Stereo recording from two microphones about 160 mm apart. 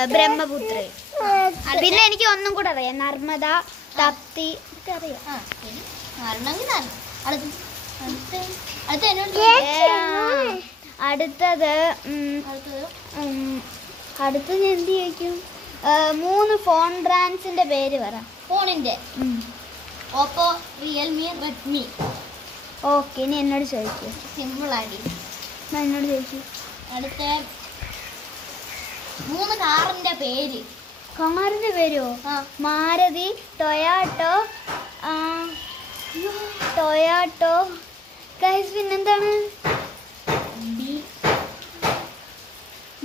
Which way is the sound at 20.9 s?
30° right (ahead or behind).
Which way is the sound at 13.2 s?
Centre (ahead or behind).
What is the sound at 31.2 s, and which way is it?
A child's voice, 10° left (ahead or behind).